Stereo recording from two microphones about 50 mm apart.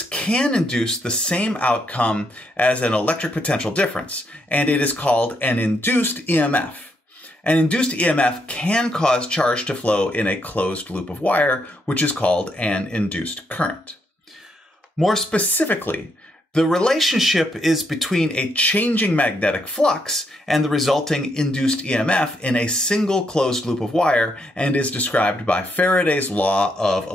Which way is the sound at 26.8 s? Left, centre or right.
Centre.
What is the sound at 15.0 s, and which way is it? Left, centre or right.
Speech, centre.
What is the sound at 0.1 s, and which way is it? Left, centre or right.
Speech, left.